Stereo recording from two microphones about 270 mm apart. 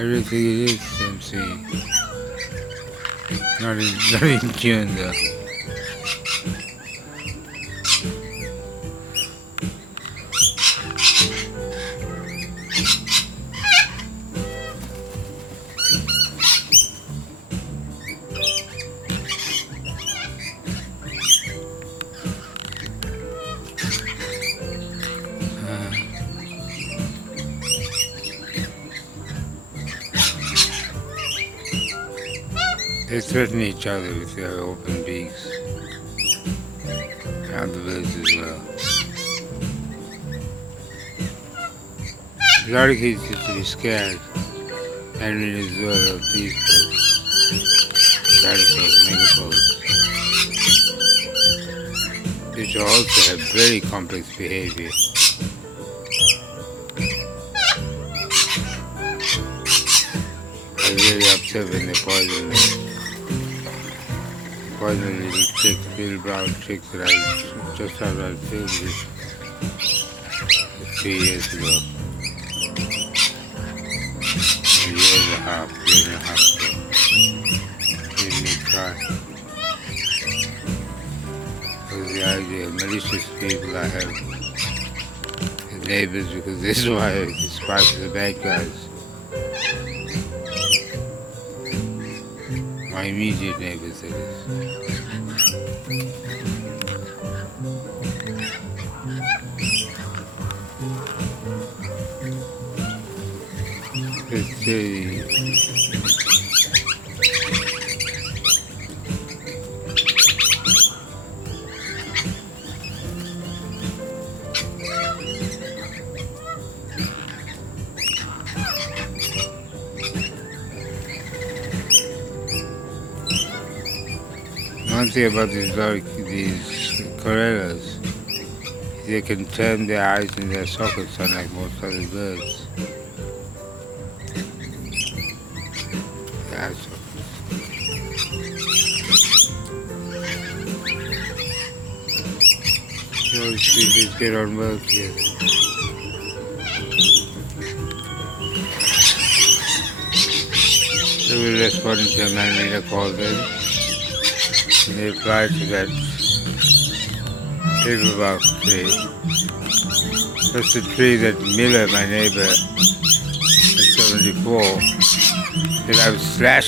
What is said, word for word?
Everything is something. Not in, not in June though. They threaten each other with their open beaks. And the birds as well. The lorikeets used to be scared. And it is well of these birds. Lorikeets, megaphones. Which also have very complex behavior. They're very upset when they poison them. Poison little chicks, little brown chicks that I just after I filmed this three years ago. A year and a half, year and a half ago. Made me cry. It was the idea of malicious people I have as neighbors, because this is why I despise the bad guys. My immediate neighbors, that is. It's a, one thing about these these corellas, they can turn their eyes in their sockets unlike most other birds. Their eye sockets. So let's see if these get on well here. They will respond to a man-made call then. And they apply to that paperbark tree. That's the tree that Miller, my neighbor, in seventy-four, that I was slashed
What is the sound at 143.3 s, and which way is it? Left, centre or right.
Speech, centre.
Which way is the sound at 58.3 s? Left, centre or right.
Centre.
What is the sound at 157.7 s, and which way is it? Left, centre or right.
Music, centre.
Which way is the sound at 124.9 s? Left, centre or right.
Centre.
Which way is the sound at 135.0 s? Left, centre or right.
Centre.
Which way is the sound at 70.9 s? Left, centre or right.
Centre.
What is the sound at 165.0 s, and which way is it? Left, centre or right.
Music, centre.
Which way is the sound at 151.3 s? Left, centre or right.
Centre.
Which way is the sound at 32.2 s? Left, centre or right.
Centre.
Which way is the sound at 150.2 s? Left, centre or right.
Centre.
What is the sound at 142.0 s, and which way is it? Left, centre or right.
Rodents, centre.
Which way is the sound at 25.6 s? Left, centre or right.
Centre.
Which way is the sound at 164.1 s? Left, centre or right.
Centre.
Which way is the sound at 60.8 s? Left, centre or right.
Centre.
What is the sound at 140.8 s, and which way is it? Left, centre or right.
Music, centre.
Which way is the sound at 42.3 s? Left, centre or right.
Centre.